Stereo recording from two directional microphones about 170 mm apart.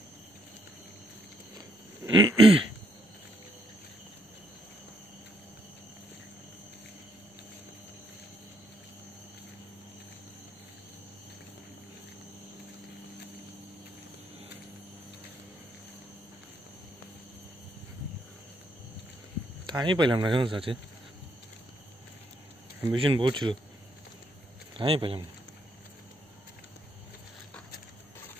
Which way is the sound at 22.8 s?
30° right (ahead or behind).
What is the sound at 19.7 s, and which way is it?
Speech, 25° right (ahead or behind).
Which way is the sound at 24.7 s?
30° right (ahead or behind).